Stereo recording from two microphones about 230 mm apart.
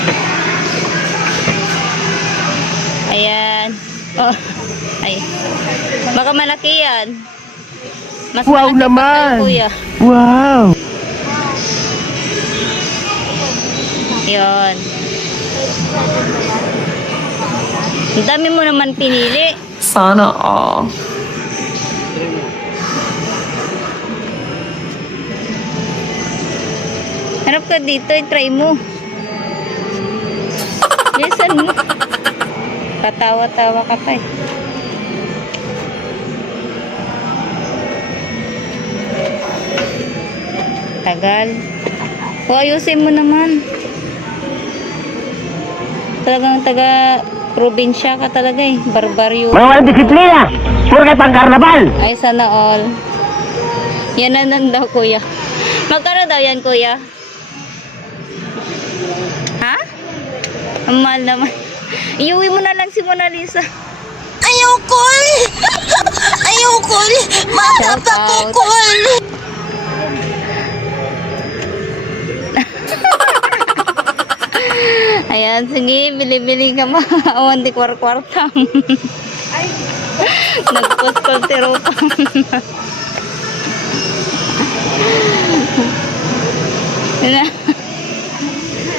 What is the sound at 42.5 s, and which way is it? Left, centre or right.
Speech, left.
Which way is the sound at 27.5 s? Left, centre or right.
Left.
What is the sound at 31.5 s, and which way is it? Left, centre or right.
Vehicle, centre.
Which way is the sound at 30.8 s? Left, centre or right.
Centre.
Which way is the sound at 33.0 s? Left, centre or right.
Left.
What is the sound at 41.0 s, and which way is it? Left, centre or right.
Speech, left.